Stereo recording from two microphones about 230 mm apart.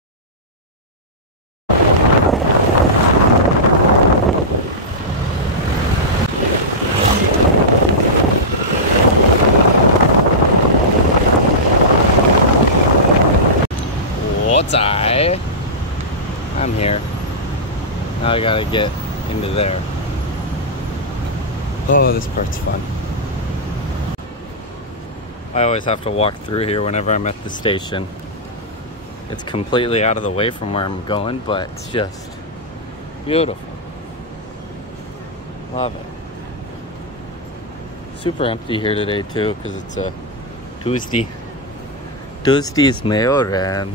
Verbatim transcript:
What's I? I'm here. Now I gotta get into there. Oh, this part's fun. I always have to walk through here whenever I'm at the station. It's completely out of the way from where I'm going, but it's just beautiful. Love it. Super empty here today too, because it's a Tuesday. Tuesday's mail run.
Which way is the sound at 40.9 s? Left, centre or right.
Left.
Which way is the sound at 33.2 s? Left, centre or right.
Left.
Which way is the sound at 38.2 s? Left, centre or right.
Left.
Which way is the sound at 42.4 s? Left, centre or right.
Centre.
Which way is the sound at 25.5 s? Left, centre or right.
Left.